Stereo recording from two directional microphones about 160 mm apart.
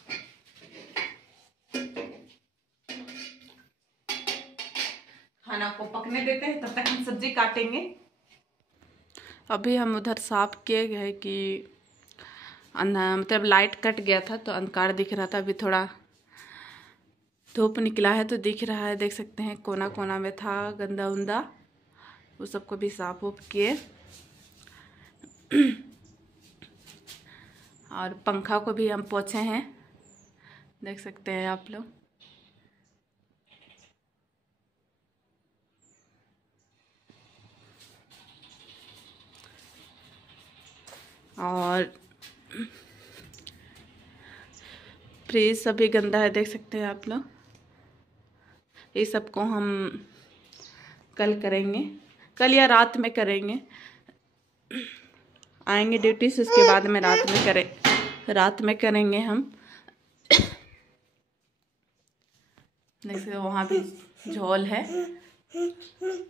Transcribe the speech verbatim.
खाना को पकने देते हैं, तब तक हम सब्जी काटेंगे। अभी हम उधर साफ किए गए कि मतलब लाइट कट गया था तो अंधकार दिख रहा था। अभी थोड़ा धूप निकला है तो दिख रहा है, देख सकते हैं कोना कोना में था गंदा उंदा, वो सबको भी साफ उफ किए और पंखा को भी हम पोंछे हैं, देख सकते हैं आप लोग। और फ्रिज सभी गंदा है, देख सकते हैं आप लोग। ये सब को हम कल करेंगे, कल या रात में करेंगे। आएंगे ड्यूटी से, उसके बाद में रात में करें रात में करेंगे हम। देखिए वहाँ भी झोल है।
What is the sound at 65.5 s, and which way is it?
A woman's voice, 15° left (ahead or behind).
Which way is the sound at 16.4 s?
10° left (ahead or behind).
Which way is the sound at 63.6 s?
20° left (ahead or behind).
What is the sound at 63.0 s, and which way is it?
Speech, 5° left (ahead or behind).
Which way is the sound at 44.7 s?
5° left (ahead or behind).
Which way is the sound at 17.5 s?
15° left (ahead or behind).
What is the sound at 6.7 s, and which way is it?
A woman's voice, centre (ahead or behind).